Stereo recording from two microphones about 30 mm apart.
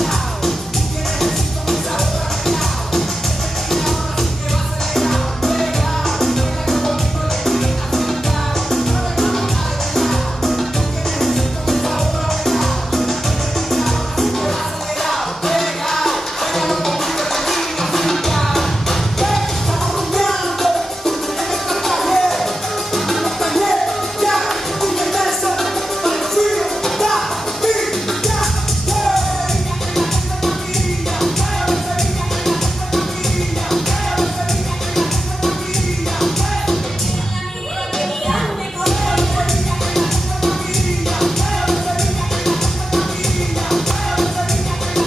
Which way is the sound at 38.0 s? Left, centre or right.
Centre.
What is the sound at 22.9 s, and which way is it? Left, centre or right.
Music, centre.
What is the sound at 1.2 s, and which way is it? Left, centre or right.
Music, centre.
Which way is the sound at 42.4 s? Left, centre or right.
Centre.